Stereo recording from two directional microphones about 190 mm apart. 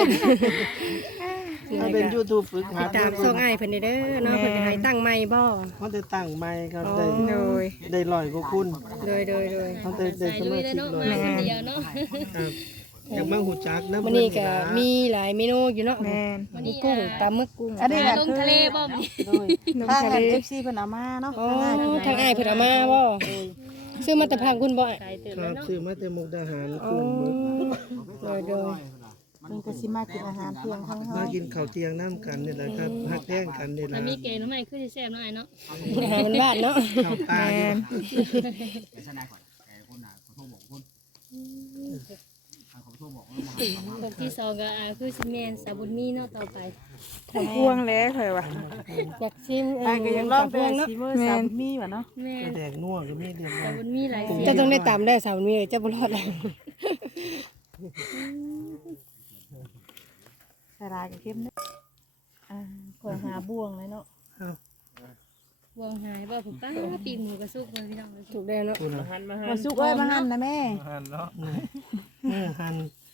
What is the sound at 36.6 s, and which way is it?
Speech, 35° right (ahead or behind).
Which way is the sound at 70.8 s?
15° right (ahead or behind).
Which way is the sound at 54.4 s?
40° right (ahead or behind).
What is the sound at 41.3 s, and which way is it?
Speech, 45° right (ahead or behind).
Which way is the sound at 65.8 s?
60° right (ahead or behind).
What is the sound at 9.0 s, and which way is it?
Speech, 50° right (ahead or behind).